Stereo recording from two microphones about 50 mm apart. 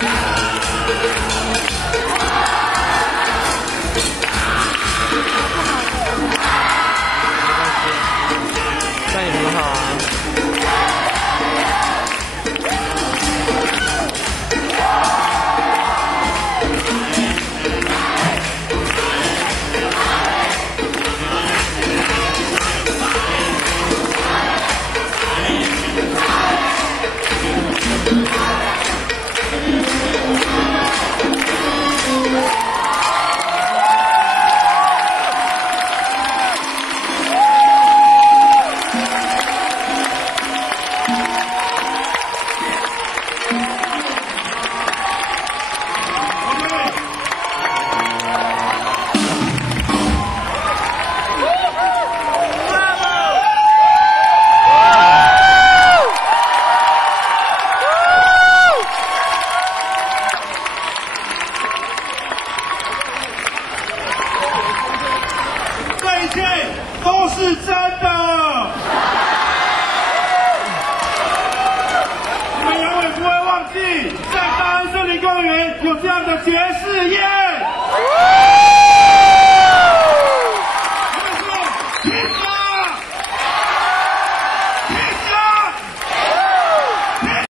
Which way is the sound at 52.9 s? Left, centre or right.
Centre.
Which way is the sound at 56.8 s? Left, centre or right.
Left.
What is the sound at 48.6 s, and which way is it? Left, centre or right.
Music, centre.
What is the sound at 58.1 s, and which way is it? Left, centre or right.
Crowd, centre.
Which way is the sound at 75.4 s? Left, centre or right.
Right.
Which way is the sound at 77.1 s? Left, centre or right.
Right.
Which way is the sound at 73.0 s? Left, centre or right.
Centre.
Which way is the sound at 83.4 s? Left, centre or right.
Centre.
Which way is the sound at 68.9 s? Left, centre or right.
Centre.